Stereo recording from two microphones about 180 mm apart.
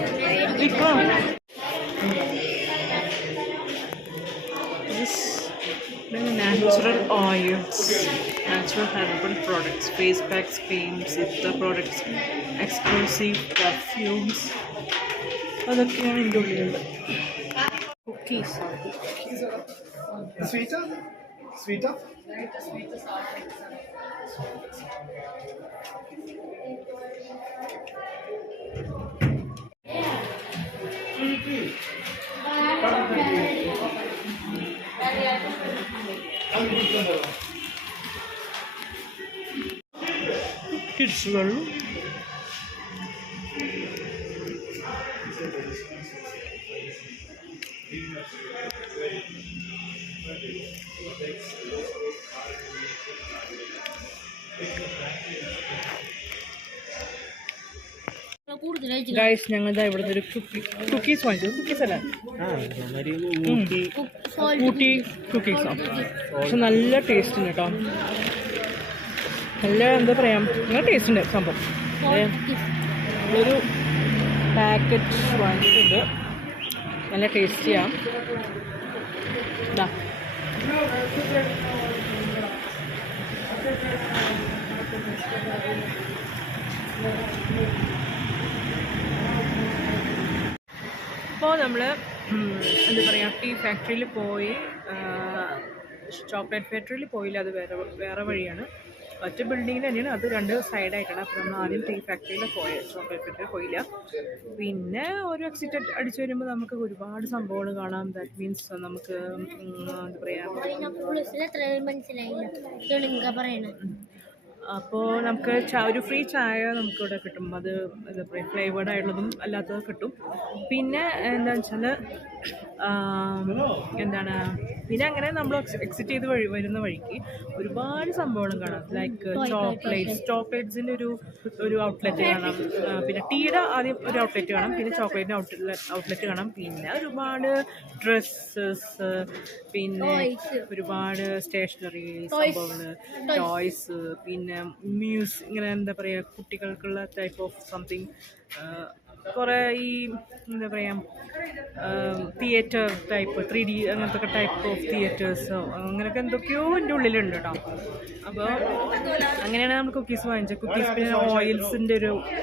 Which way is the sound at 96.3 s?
5° right (ahead or behind).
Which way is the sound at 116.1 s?
10° right (ahead or behind).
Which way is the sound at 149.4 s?
10° right (ahead or behind).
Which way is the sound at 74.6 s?
10° left (ahead or behind).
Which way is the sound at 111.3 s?
60° right (ahead or behind).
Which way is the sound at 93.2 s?
Centre (ahead or behind).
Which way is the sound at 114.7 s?
10° right (ahead or behind).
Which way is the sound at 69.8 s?
5° left (ahead or behind).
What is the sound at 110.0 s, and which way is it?
Speech, 10° right (ahead or behind).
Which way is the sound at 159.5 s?
5° right (ahead or behind).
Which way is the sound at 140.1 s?
50° right (ahead or behind).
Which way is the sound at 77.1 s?
5° left (ahead or behind).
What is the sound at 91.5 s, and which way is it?
Speech, 5° right (ahead or behind).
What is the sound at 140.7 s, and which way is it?
Speech, 10° right (ahead or behind).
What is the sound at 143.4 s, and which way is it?
Speech, 10° right (ahead or behind).